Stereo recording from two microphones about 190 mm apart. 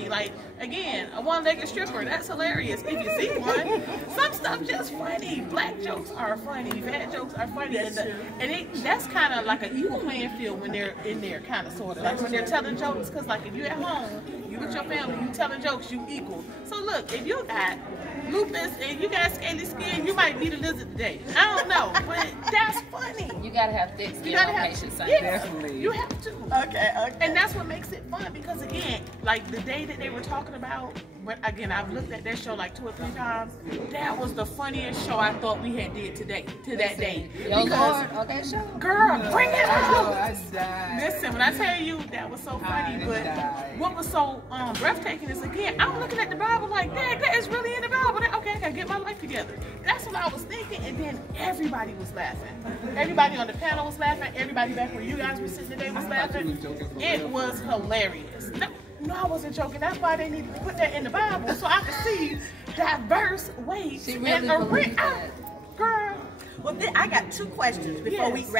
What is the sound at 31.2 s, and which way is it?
A woman's voice, centre (ahead or behind).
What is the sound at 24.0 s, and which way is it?
A woman's voice, centre (ahead or behind).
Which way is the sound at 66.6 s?
10° right (ahead or behind).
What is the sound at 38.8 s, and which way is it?
A woman's voice, centre (ahead or behind).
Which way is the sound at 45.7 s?
Centre (ahead or behind).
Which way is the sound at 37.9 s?
25° right (ahead or behind).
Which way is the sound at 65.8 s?
Centre (ahead or behind).